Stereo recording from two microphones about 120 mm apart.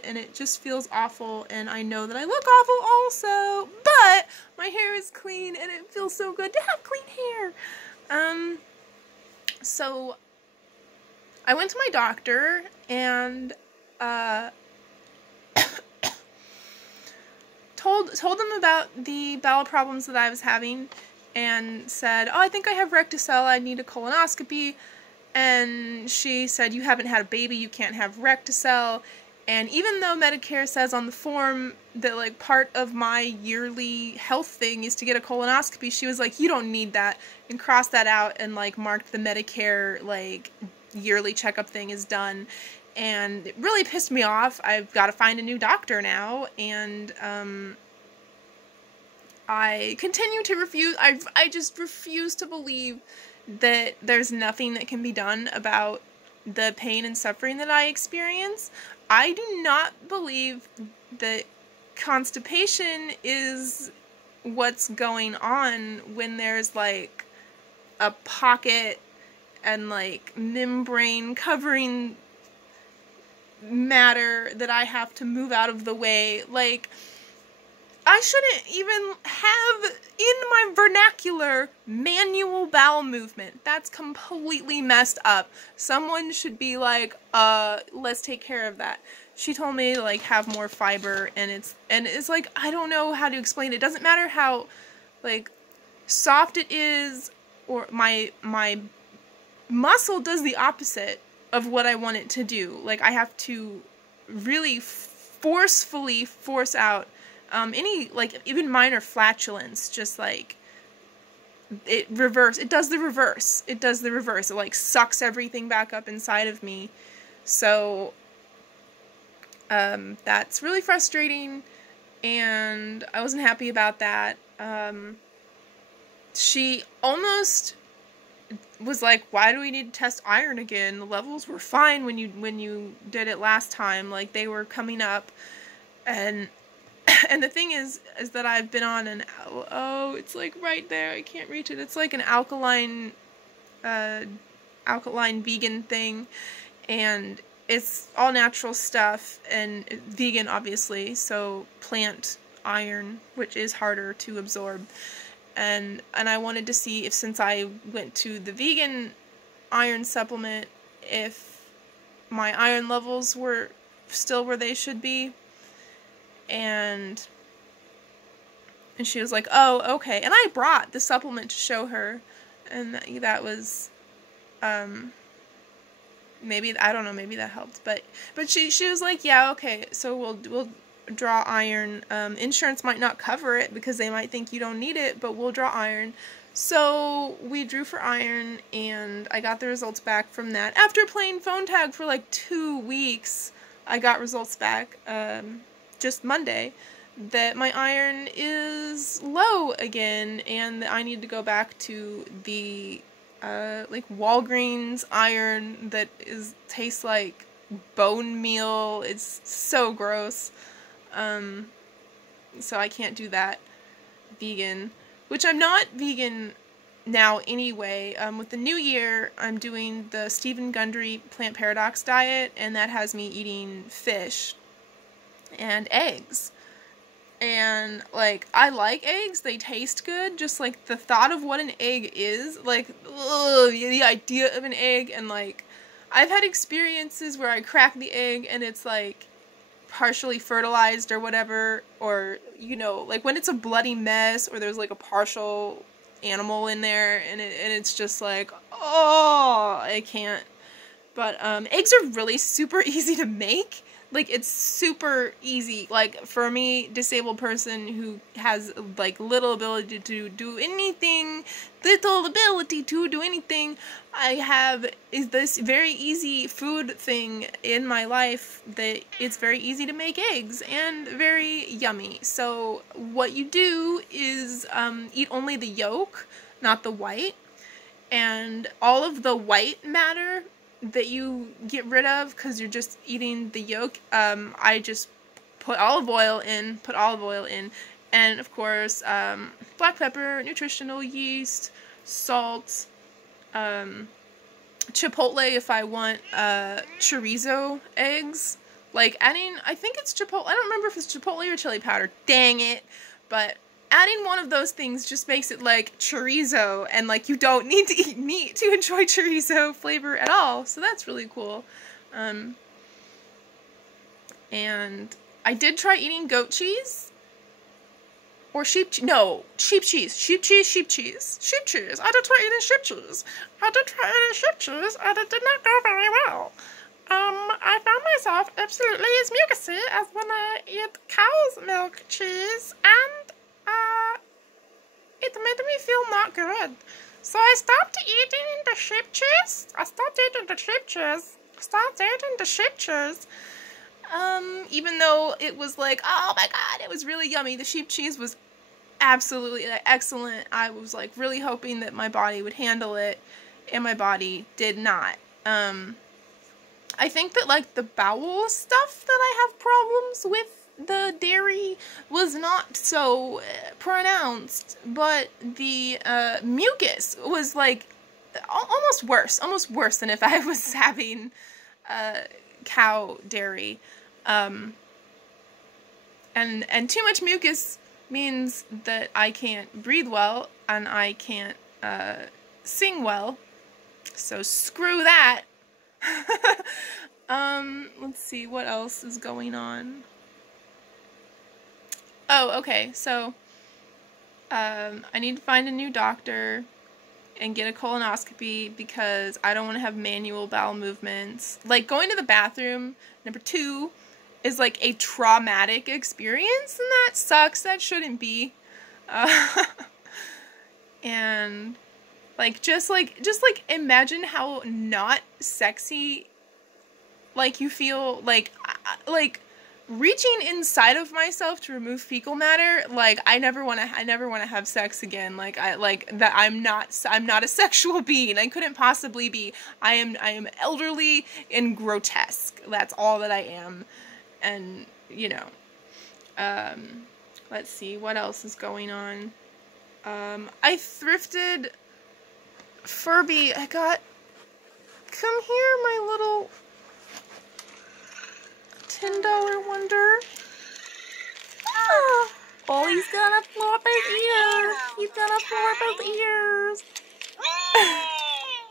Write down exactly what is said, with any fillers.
and it just feels awful, and I know that I look awful also, but my hair is clean and it feels so good to have clean hair. Um, so I went to my doctor, and uh, told, told them about the bowel problems that I was having, and said, oh, I think I have Recticel, I need a colonoscopy. And she said, you haven't had a baby, you can't have Recticel. And even though Medicare says on the form that, like, part of my yearly health thing is to get a colonoscopy, she was like, you don't need that, and crossed that out and, like, marked the Medicare, like, yearly checkup thing is done. And it really pissed me off. I've got to find a new doctor now, and, um... I continue to refuse, I, I just refuse to believe that there's nothing that can be done about the pain and suffering that I experience. I do not believe that constipation is what's going on when there's, like, a pocket and, like, membrane covering matter that I have to move out of the way. Like, I shouldn't even have, in my vernacular, manual bowel movement. That's completely messed up. Someone should be like, uh, let's take care of that. She told me to, like, have more fiber, and it's, and it's like, I don't know how to explain it. It doesn't matter how, like, soft it is, or my, my muscle does the opposite of what I want it to do. Like, I have to really forcefully force out Um, any, like, even minor flatulence, just, like, it reverse, it does the reverse, it does the reverse, it, like, sucks everything back up inside of me, so, um, that's really frustrating, and I wasn't happy about that. Um, she almost was like, why do we need to test iron again? The levels were fine when you, when you did it last time, like, they were coming up, and And the thing is, is that I've been on an, oh, it's like right there, I can't reach it, it's like an alkaline, uh, alkaline vegan thing, and it's all natural stuff, and vegan, obviously, so plant iron, which is harder to absorb, and, and I wanted to see if, since I went to the vegan iron supplement, if my iron levels were still where they should be. And, and she was like, oh, okay. And I brought the supplement to show her, and that, that was, um, maybe, I don't know, maybe that helped, but, but she, she was like, yeah, okay, so we'll, we'll draw iron. Um, insurance might not cover it, because they might think you don't need it, but we'll draw iron. So, we drew for iron, and I got the results back from that. After playing phone tag for, like, two weeks, I got results back, um, just Monday, that my iron is low again, and that I need to go back to the, uh, like, Walgreens iron that is, tastes like bone meal. It's so gross. Um, so I can't do that vegan, which I'm not vegan now anyway. Um, with the new year, I'm doing the Stephen Gundry Plant Paradox diet, and that has me eating fish and eggs, and, like, I like eggs, they taste good, just, like, the thought of what an egg is, like, ugh, the idea of an egg, and, like, I've had experiences where I crack the egg, and it's, like, partially fertilized or whatever, or, you know, like when it's a bloody mess or there's like a partial animal in there and, it, and it's just like, oh, I can't. But um, eggs are really super easy to make. Like, it's super easy. Like, for me, disabled person who has, like, little ability to do anything, little ability to do anything, I have is this very easy food thing in my life that it's very easy to make eggs and very yummy. So, what you do is um, eat only the yolk, not the white, and all of the white matter that you get rid of because you're just eating the yolk, um, I just put olive oil in, put olive oil in, and of course, um, black pepper, nutritional yeast, salt, um, chipotle if I want, uh, chorizo eggs, like adding, I think it's chipotle, I don't remember if it's chipotle or chili powder, dang it, but adding one of those things just makes it like chorizo, and like you don't need to eat meat to enjoy chorizo flavor at all, so that's really cool. Um, and I did try eating goat cheese, or sheep cheese, no, sheep cheese, sheep cheese, sheep cheese, sheep cheese, I did try eating sheep cheese, I did try eating sheep cheese, and it did not go very well. Um, I found myself absolutely as mucusy as when I eat cow's milk cheese, and Uh, it made me feel not good. So I stopped eating the sheep cheese. I stopped eating the sheep cheese. I stopped eating the sheep cheese. Um, even though it was like, oh my god, it was really yummy. The sheep cheese was absolutely excellent. I was like really hoping that my body would handle it, and my body did not. Um, I think that like the bowel stuff that I have problems with, the dairy was not so uh, pronounced, but the uh, mucus was like almost worse, almost worse than if I was having uh, cow dairy. Um, and and too much mucus means that I can't breathe well and I can't uh, sing well. So screw that. um, let's see what else is going on. Oh, okay, so, um, I need to find a new doctor and get a colonoscopy because I don't want to have manual bowel movements. Like, going to the bathroom, number two, is like a traumatic experience, and that sucks. That shouldn't be. Uh, and, like, just, like, just, like, imagine how not sexy, like, you feel, like, like, reaching inside of myself to remove fecal matter, like, I never want to, I never want to have sex again. Like, I, like, that I'm not, I'm not a sexual being. I couldn't possibly be. I am, I am elderly and grotesque. That's all that I am. And, you know, um, let's see, what else is going on? Um, I thrifted Furby. I got, come here, my little ten dollar wonder. Oh, oh, he's gonna flop his ears. He's gonna flop his ears.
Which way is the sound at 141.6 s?
20° left (ahead or behind).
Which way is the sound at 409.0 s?
20° left (ahead or behind).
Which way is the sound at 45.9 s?
20° left (ahead or behind).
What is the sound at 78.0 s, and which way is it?
Speech, 25° left (ahead or behind).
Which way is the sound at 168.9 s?
15° left (ahead or behind).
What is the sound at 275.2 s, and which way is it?
Speech, 20° left (ahead or behind).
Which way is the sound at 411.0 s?
20° left (ahead or behind).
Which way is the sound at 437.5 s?
15° left (ahead or behind).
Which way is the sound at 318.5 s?
20° left (ahead or behind).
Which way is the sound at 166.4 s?
20° left (ahead or behind).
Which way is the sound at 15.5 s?
15° left (ahead or behind).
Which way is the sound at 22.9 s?
20° left (ahead or behind).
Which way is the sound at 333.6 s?
15° left (ahead or behind).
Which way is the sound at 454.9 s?
20° left (ahead or behind).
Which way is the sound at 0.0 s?
15° left (ahead or behind).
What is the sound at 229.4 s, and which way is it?
A woman's voice, 20° left (ahead or behind).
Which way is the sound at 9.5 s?
25° left (ahead or behind).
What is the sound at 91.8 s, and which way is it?
A woman's voice, 20° left (ahead or behind).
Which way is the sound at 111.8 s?
20° left (ahead or behind).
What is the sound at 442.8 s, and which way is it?
Speech, 25° left (ahead or behind).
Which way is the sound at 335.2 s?
20° left (ahead or behind).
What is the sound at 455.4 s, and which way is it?
Speech, 5° right (ahead or behind).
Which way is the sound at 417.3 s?
20° left (ahead or behind).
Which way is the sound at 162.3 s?
20° left (ahead or behind).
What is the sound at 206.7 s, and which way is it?
Speech, 20° left (ahead or behind).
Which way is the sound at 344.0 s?
20° left (ahead or behind).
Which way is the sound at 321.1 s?
20° left (ahead or behind).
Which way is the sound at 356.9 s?
15° left (ahead or behind).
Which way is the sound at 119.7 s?
15° left (ahead or behind).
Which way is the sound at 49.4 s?
15° left (ahead or behind).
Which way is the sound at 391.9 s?
20° left (ahead or behind).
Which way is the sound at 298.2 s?
20° left (ahead or behind).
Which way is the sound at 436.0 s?
15° left (ahead or behind).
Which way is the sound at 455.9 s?
20° left (ahead or behind).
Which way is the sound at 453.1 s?
20° left (ahead or behind).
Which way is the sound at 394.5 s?
15° left (ahead or behind).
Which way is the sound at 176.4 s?
20° left (ahead or behind).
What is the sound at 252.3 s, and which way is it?
A woman's voice, 20° left (ahead or behind).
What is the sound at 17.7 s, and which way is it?
Speech, 20° left (ahead or behind).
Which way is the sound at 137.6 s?
20° left (ahead or behind).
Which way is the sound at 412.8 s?
20° left (ahead or behind).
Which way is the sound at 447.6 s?
Centre (ahead or behind).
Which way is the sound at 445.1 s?
25° left (ahead or behind).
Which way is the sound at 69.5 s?
15° left (ahead or behind).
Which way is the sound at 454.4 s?
5° right (ahead or behind).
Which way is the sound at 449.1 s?
25° left (ahead or behind).